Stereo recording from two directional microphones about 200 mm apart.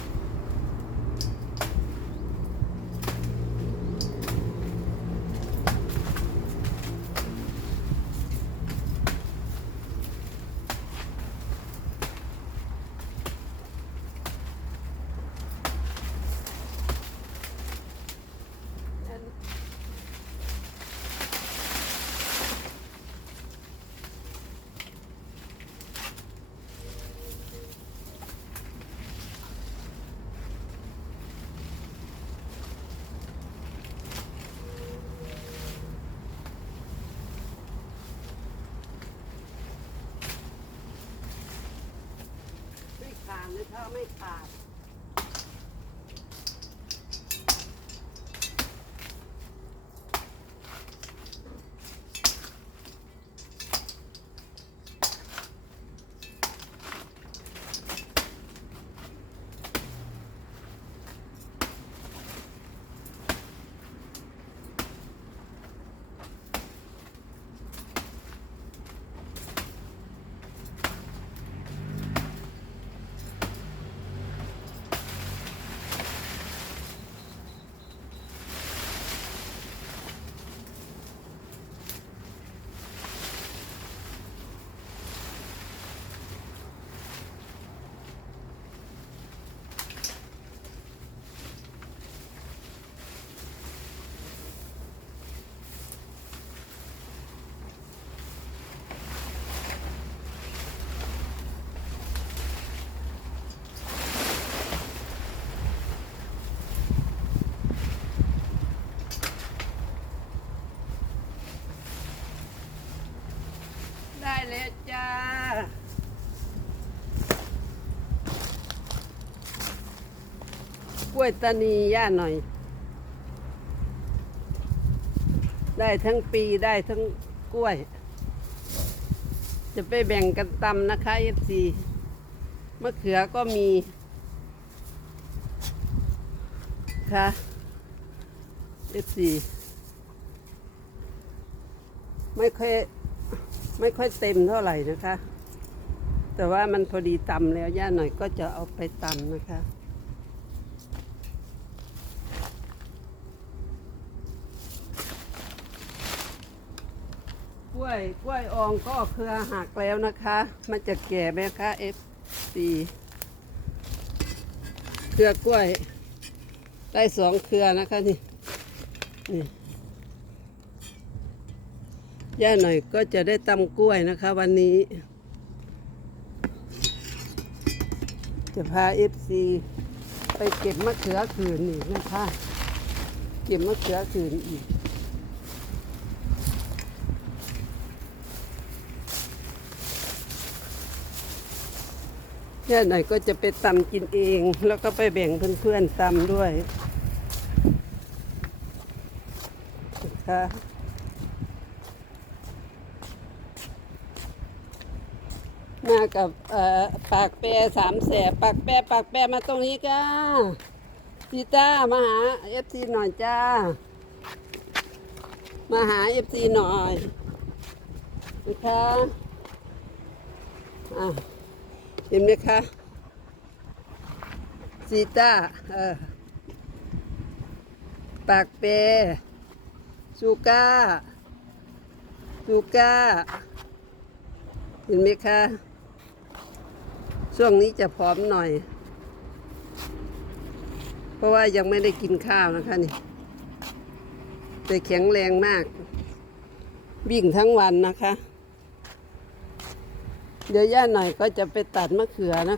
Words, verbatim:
หรือถ้าไม่ขาดได้เลยจ้าก๋วยตานีย่าหน่อยได้ทั้งปีได้ทั้งกล้วยจะไปแบ่งกันตำนะคะ เอฟ ซี มะเขือก็มีค่ะ เอฟ ซี ไม่ค่อยไม่ค่อยเต็มเท่าไหร่นะคะแต่ว่ามันพอดีตำแล้วย่าหน่อยก็จะเอาไปตำนะคะกล้วยกล้วยอ่องก็เครือหักแล้วนะคะมันจะแก่ไหมคะ เอฟ ซี เครือกล้วยได้สองเครือนะคะนี่นี่ย่าหน่อยก็จะได้ตำกล้วยนะคะวันนี้จะพา เอฟ ซี ไปเก็บมะเขือคืนอีกนะคะเก็บมะเขือคืนอีกย่าหน่อยก็จะไปตำกินเองแล้วก็ไปแบ่งเพื่อนๆตำด้วยนะคะมากับปากแปรสามแสบปากแปรปากแปรมาตรงนี้จ้าพี่จ้ามาหา เอฟ ซี หน่อยจ้ามาหา เอฟ ซี หน่อยนะคะอ่ะเห็นไหมคะซีต้าเออปากแปรซูก้าซูก้าเห็นไหมคะช่วงนี้จะผอมหน่อยเพราะว่ายังไม่ได้กินข้าวนะคะนี่แต่แข็งแรงมากวิ่งทั้งวันนะคะเดี๋ยวย่าหน่อยก็จะไปตัดมะเขือนะ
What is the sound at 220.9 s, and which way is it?
Speech, 20° left (ahead or behind).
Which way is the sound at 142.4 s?
15° right (ahead or behind).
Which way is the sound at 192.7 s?
15° left (ahead or behind).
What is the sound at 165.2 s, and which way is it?
Speech, 55° left (ahead or behind).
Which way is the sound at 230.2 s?
55° left (ahead or behind).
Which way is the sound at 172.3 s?
45° left (ahead or behind).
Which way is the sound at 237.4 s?
50° left (ahead or behind).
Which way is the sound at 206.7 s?
25° left (ahead or behind).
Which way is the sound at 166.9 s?
50° left (ahead or behind).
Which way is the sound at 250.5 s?
15° left (ahead or behind).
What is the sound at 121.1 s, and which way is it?
Speech, 5° right (ahead or behind).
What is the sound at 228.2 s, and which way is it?
Speech, 50° left (ahead or behind).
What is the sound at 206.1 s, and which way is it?
Speech, 20° left (ahead or behind).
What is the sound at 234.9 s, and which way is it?
Speech, 50° left (ahead or behind).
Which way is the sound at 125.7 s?
10° right (ahead or behind).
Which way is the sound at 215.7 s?
20° left (ahead or behind).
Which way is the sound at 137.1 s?
10° right (ahead or behind).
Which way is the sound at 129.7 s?
5° right (ahead or behind).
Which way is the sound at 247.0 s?
40° left (ahead or behind).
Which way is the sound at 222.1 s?
45° left (ahead or behind).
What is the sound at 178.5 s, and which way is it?
Speech, 15° left (ahead or behind).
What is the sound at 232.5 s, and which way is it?
Speech, 50° left (ahead or behind).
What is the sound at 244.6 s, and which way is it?
Speech, 50° left (ahead or behind).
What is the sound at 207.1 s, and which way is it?
Speech, 30° left (ahead or behind).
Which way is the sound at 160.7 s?
10° right (ahead or behind).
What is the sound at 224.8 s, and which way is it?
Speech, 50° left (ahead or behind).